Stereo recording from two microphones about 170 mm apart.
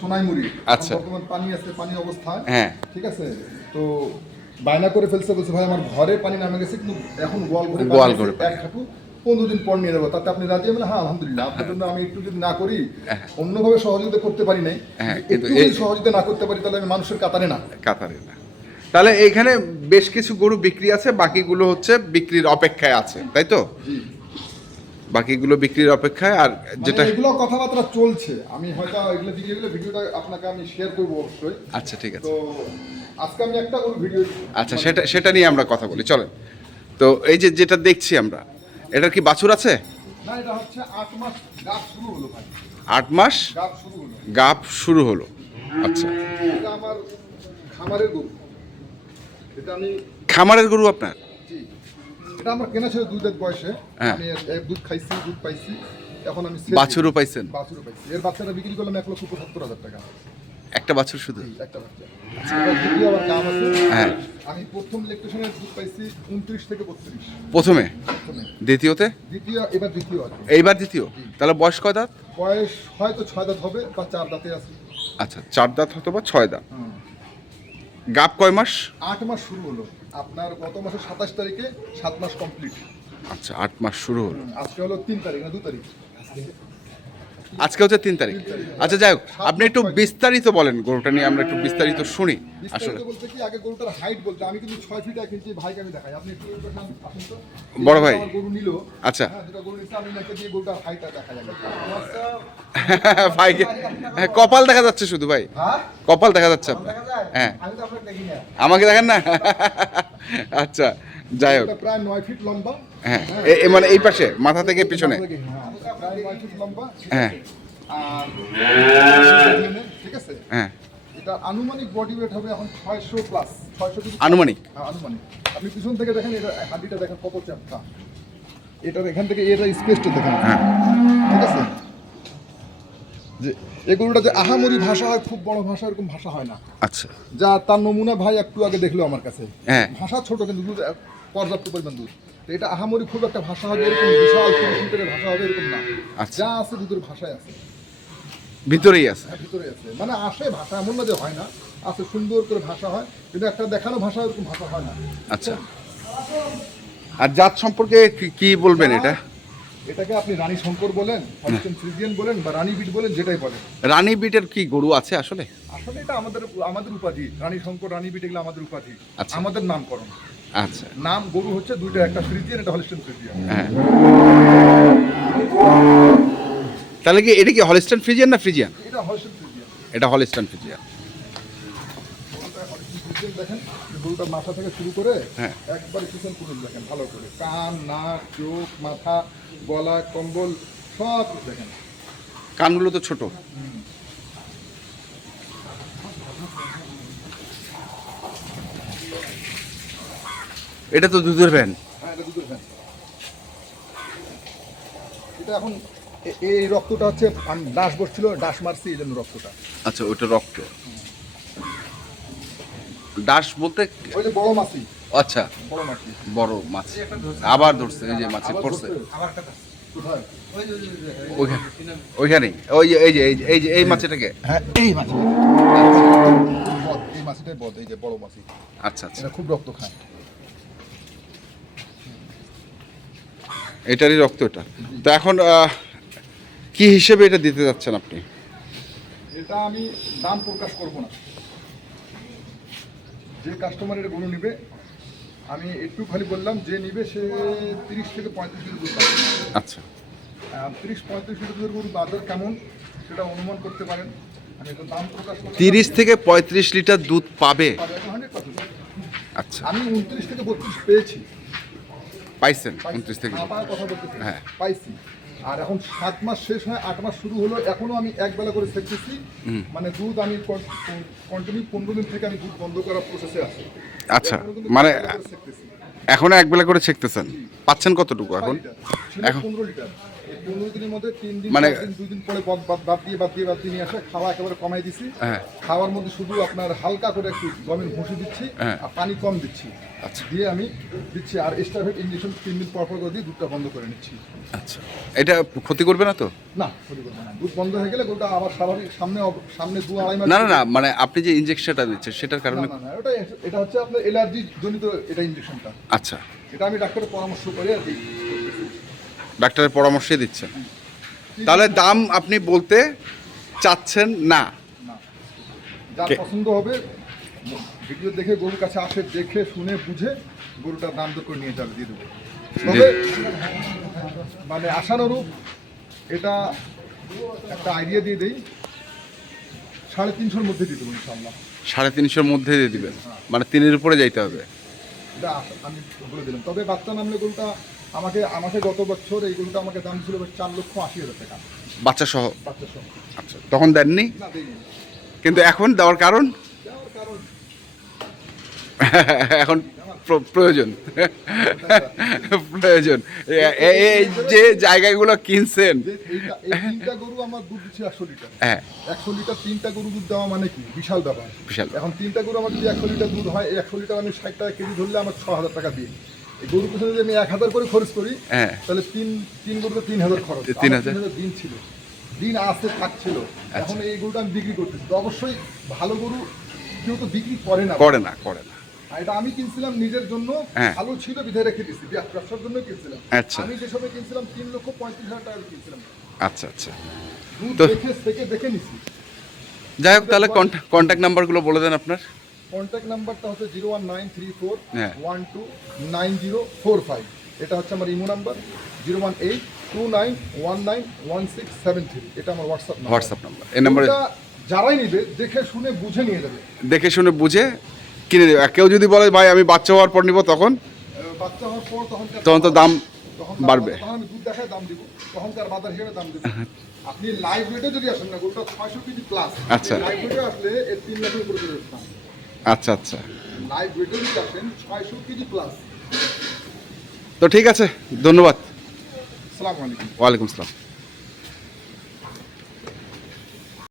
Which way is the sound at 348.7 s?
Centre (ahead or behind).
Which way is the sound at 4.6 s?
50° left (ahead or behind).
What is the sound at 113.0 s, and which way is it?
A man's voice, centre (ahead or behind).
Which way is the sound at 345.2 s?
Centre (ahead or behind).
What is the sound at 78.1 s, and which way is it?
A man's voice, centre (ahead or behind).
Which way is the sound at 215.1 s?
5° left (ahead or behind).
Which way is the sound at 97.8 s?
Centre (ahead or behind).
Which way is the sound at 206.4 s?
15° left (ahead or behind).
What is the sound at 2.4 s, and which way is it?
A man's voice, 5° right (ahead or behind).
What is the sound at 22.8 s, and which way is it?
A man's voice, centre (ahead or behind).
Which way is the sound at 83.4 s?
Centre (ahead or behind).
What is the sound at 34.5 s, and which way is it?
A man's voice, centre (ahead or behind).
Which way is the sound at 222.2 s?
5° right (ahead or behind).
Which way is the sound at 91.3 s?
Centre (ahead or behind).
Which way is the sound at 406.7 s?
Centre (ahead or behind).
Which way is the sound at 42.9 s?
Centre (ahead or behind).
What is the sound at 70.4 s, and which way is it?
A man's voice, centre (ahead or behind).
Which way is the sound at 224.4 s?
35° right (ahead or behind).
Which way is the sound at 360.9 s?
10° right (ahead or behind).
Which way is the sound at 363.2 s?
15° right (ahead or behind).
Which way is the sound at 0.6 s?
Centre (ahead or behind).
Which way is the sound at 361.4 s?
5° left (ahead or behind).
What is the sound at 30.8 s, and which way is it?
A man's voice, 5° left (ahead or behind).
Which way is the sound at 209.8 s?
Centre (ahead or behind).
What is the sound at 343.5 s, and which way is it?
Speech, 15° right (ahead or behind).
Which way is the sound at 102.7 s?
Centre (ahead or behind).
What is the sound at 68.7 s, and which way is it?
A man's voice, centre (ahead or behind).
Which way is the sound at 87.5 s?
Centre (ahead or behind).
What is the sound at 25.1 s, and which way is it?
A man's voice, centre (ahead or behind).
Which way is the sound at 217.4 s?
Centre (ahead or behind).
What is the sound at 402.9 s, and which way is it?
A man's voice, 5° left (ahead or behind).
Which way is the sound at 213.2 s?
5° left (ahead or behind).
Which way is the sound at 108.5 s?
Centre (ahead or behind).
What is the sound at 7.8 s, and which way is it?
A man's voice, centre (ahead or behind).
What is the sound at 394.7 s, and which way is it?
A man's voice, centre (ahead or behind).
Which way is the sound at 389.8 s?
Centre (ahead or behind).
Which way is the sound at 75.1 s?
Centre (ahead or behind).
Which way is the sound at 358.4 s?
5° left (ahead or behind).